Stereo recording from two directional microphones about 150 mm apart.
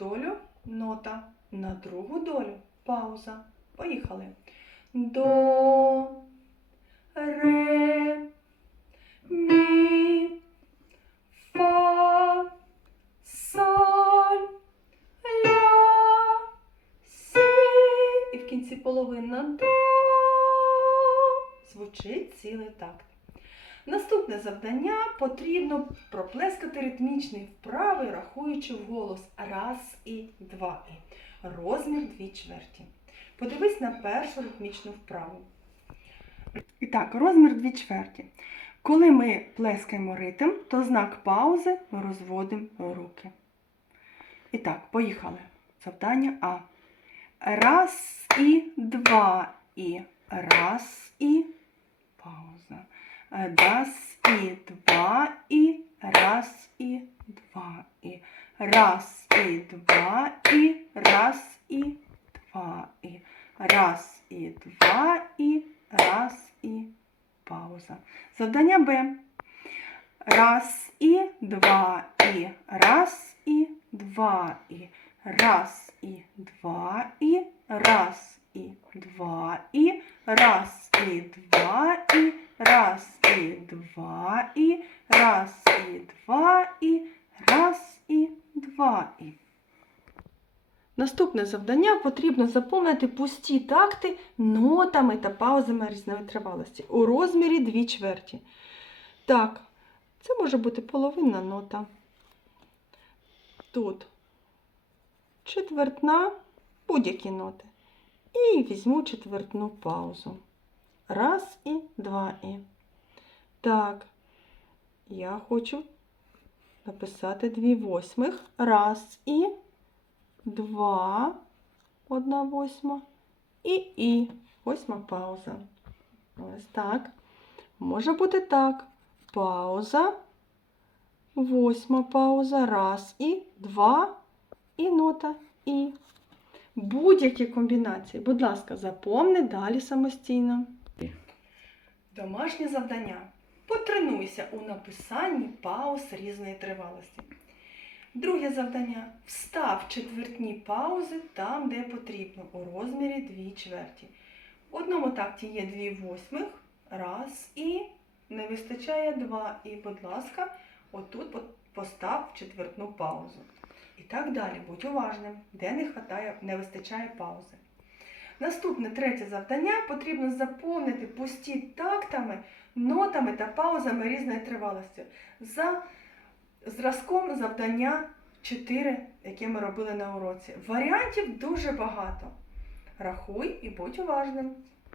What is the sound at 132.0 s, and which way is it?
Speech, 25° left (ahead or behind).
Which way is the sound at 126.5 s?
20° left (ahead or behind).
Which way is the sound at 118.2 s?
20° left (ahead or behind).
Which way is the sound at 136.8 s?
20° left (ahead or behind).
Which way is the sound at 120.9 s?
30° left (ahead or behind).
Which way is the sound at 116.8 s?
35° left (ahead or behind).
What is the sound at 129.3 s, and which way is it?
Speech, 25° left (ahead or behind).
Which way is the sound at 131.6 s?
10° left (ahead or behind).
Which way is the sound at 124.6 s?
15° left (ahead or behind).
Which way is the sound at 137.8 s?
Centre (ahead or behind).